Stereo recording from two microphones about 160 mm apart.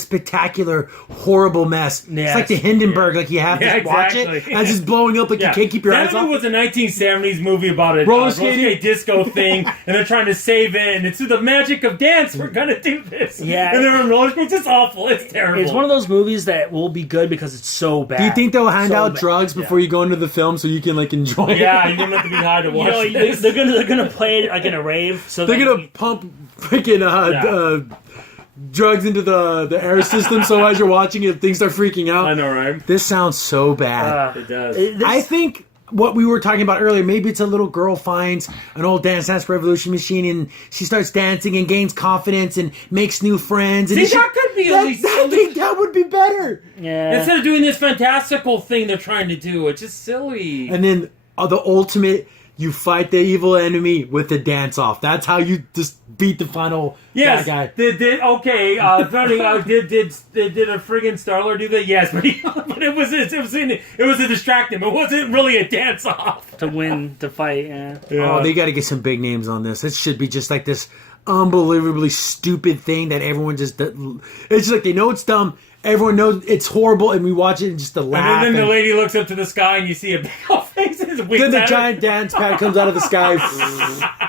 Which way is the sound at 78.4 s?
65° right (ahead or behind).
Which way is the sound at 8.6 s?
65° right (ahead or behind).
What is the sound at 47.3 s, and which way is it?
Speech, 65° right (ahead or behind).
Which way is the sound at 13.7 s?
70° right (ahead or behind).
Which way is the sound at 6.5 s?
70° right (ahead or behind).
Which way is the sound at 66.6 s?
5° left (ahead or behind).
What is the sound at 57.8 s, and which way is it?
Speech, 75° right (ahead or behind).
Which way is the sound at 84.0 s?
65° right (ahead or behind).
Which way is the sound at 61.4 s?
70° right (ahead or behind).